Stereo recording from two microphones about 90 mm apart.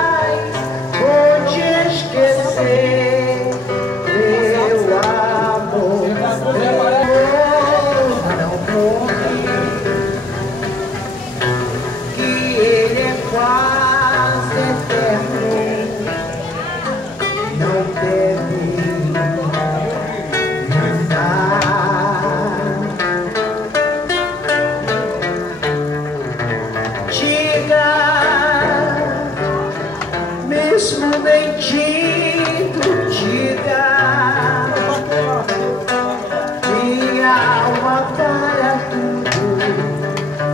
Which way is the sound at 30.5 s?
30° left (ahead or behind).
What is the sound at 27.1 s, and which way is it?
Music, 30° left (ahead or behind).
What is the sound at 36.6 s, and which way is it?
Music, 35° left (ahead or behind).